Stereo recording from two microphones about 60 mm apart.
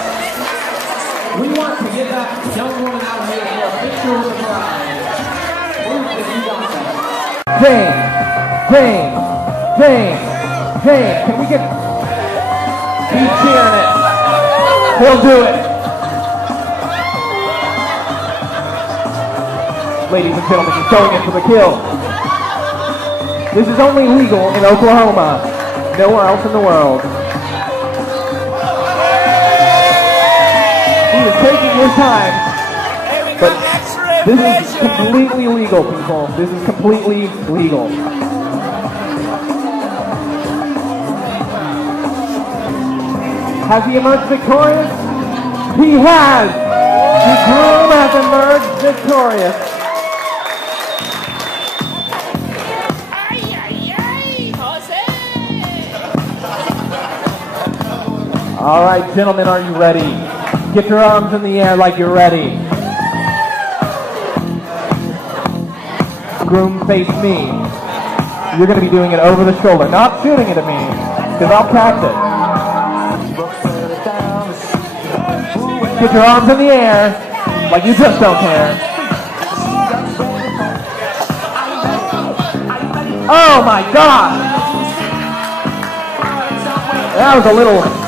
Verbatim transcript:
We want to give that young woman out here for a picture with the bride. Proof that you got that. Dane, Dane, Dane, Dane, can we get... Keep cheering it. He'll do it. Ladies and gentlemen, he's going in for the kill. This is only legal in Oklahoma. Nowhere else in the world. He is taking his time, but this is completely legal, people. This is completely legal. Has he emerged victorious? He has! The groom has emerged victorious. All right, gentlemen, are you ready? Get your arms in the air like you're ready. Groom, face me. You're going to be doing it over the shoulder, not shooting it at me, because I'll catch it. Get your arms in the air like you just don't care. Oh my God! That was a little...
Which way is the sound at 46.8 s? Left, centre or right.
Left.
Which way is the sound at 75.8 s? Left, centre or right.
Left.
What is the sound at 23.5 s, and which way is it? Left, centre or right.
Speech, left.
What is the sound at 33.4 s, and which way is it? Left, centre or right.
Music, right.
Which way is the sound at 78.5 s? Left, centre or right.
Left.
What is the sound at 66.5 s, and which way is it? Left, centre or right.
A man's voice, left.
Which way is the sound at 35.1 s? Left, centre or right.
Left.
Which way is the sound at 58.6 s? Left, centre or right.
Left.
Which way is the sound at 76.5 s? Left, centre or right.
Left.